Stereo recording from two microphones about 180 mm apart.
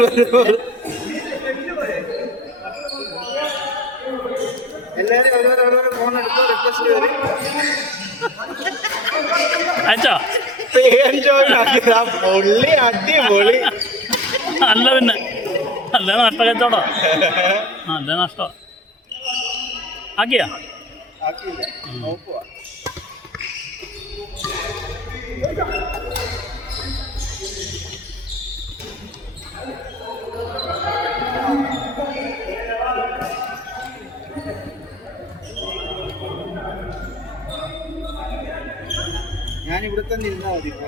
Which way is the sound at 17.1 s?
45° right (ahead or behind).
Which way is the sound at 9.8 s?
Centre (ahead or behind).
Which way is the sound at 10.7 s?
35° right (ahead or behind).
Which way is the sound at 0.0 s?
40° right (ahead or behind).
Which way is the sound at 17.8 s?
5° left (ahead or behind).